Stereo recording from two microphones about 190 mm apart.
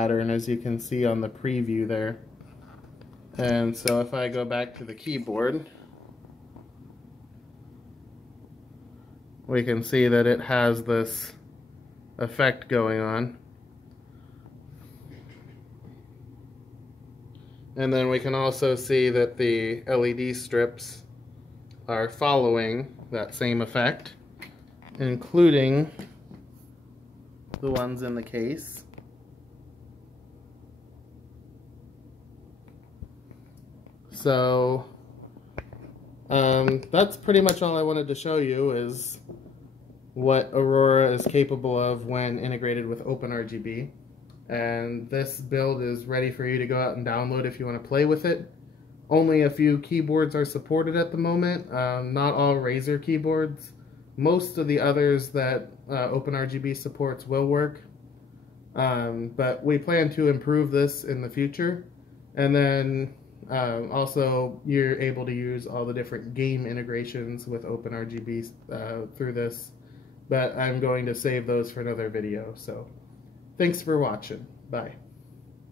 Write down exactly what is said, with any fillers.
pattern, as you can see on the preview there. And so if I go back to the keyboard, we can see that it has this effect going on. And then we can also see that the L E D strips are following that same effect, including the ones in the case. So um, that's pretty much all I wanted to show you, is what Aurora is capable of when integrated with OpenRGB. And this build is ready for you to go out and download if you want to play with it. Only a few keyboards are supported at the moment, um, not all Razer keyboards. Most of the others that uh, OpenRGB supports will work, um, but we plan to improve this in the future. And then um, also you're able to use all the different game integrations with OpenRGB uh, through this, but I'm going to save those for another video. So thanks for watching. Bye.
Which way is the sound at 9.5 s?
5° left (ahead or behind).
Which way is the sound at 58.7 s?
50° left (ahead or behind).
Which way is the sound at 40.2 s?
35° left (ahead or behind).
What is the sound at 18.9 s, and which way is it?
Speech, centre (ahead or behind).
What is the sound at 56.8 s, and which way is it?
Speech, 50° left (ahead or behind).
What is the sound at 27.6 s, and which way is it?
Speech, 5° right (ahead or behind).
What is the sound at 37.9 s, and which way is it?
Speech, 35° left (ahead or behind).